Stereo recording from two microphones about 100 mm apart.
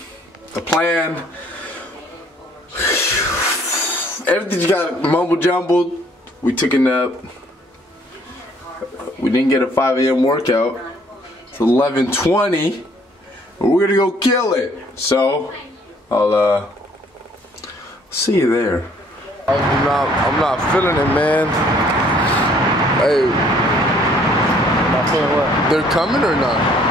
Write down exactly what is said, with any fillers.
a plan. Everything got mumble jumbled. We took a nap. We didn't get a five A M workout. It's eleven twenty. We're gonna go kill it. So I'll uh, see you there. I'm not, I'm not feeling it, man. Hey, not feeling what? They're coming or not?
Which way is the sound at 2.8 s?
25° left (ahead or behind).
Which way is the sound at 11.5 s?
20° left (ahead or behind).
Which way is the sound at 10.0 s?
40° left (ahead or behind).